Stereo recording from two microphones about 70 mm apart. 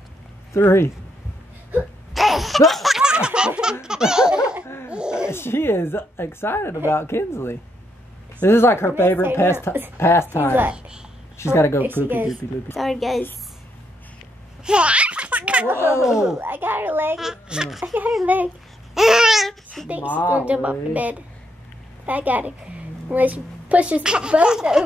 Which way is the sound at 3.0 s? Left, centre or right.
Centre.